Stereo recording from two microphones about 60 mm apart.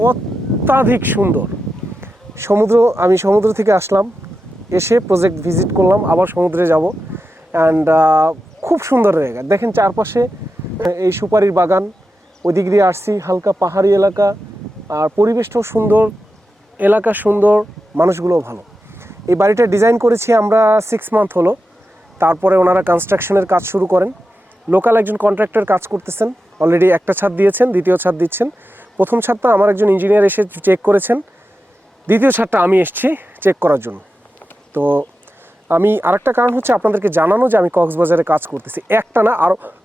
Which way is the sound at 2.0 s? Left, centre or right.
Right.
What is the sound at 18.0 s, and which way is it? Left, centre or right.
Speech, right.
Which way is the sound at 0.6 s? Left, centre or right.
Right.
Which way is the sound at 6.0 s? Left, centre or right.
Right.